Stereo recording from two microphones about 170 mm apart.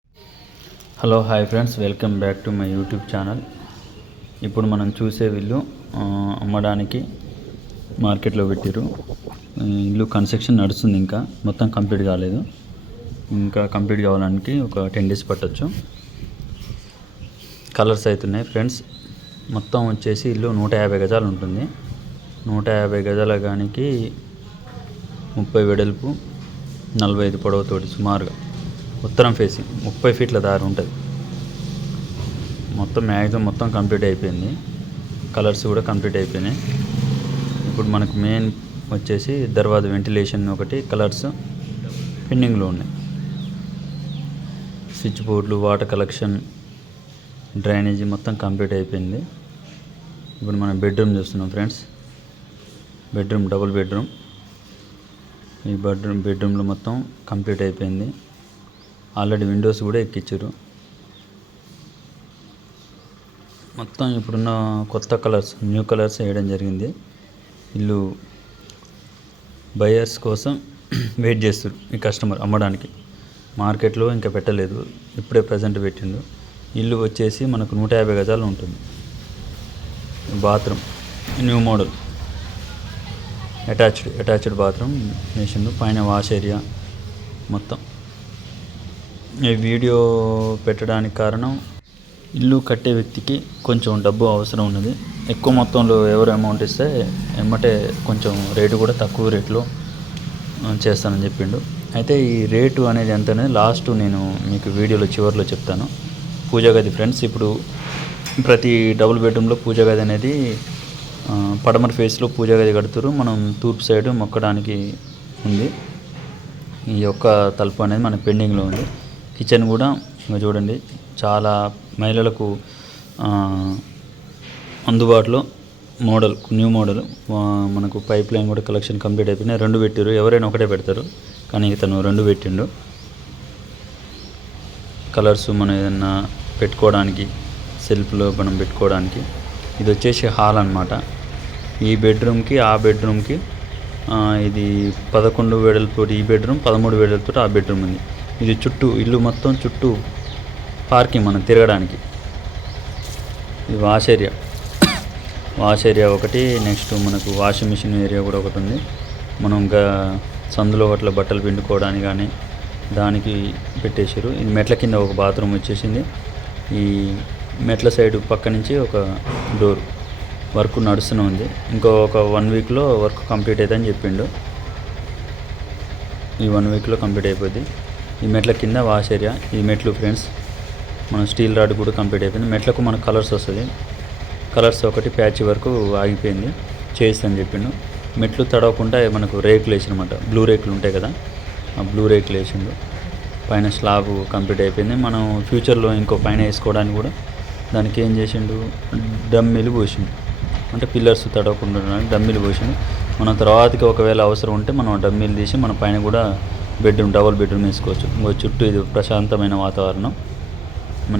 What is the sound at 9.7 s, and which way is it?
Speech, centre (ahead or behind).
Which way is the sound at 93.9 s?
15° right (ahead or behind).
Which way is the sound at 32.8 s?
5° right (ahead or behind).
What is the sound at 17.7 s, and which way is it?
Speech, centre (ahead or behind).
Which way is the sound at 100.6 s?
10° right (ahead or behind).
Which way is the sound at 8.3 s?
45° right (ahead or behind).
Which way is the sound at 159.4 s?
5° right (ahead or behind).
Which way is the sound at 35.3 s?
5° right (ahead or behind).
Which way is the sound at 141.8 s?
5° right (ahead or behind).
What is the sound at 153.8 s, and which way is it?
Speech, 10° right (ahead or behind).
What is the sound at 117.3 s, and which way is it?
Speech, 10° right (ahead or behind).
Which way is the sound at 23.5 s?
5° right (ahead or behind).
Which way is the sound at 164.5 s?
5° right (ahead or behind).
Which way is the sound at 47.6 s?
5° right (ahead or behind).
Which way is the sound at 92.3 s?
15° right (ahead or behind).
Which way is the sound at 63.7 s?
5° right (ahead or behind).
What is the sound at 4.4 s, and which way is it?
Speech, 5° right (ahead or behind).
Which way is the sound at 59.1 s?
5° right (ahead or behind).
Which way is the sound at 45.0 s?
5° right (ahead or behind).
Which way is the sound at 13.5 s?
Centre (ahead or behind).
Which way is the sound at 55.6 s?
5° right (ahead or behind).